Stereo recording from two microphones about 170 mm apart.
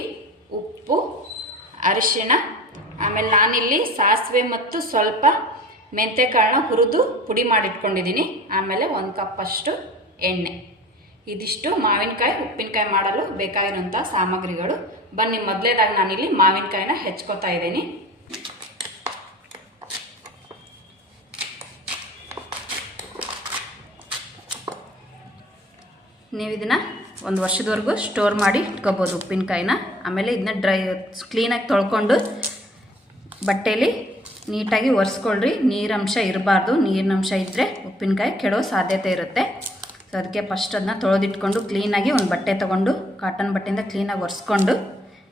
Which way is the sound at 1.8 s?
55° right (ahead or behind).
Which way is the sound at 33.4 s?
Centre (ahead or behind).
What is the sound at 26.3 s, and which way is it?
A woman's voice, centre (ahead or behind).